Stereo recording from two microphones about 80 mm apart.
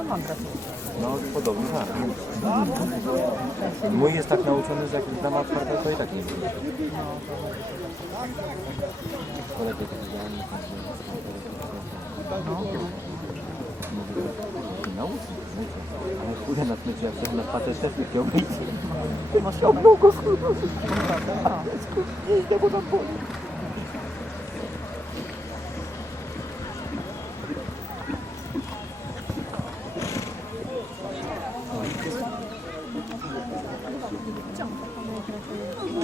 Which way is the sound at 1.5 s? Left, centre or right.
Right.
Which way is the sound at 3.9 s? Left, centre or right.
Right.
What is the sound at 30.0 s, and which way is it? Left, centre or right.
Music, left.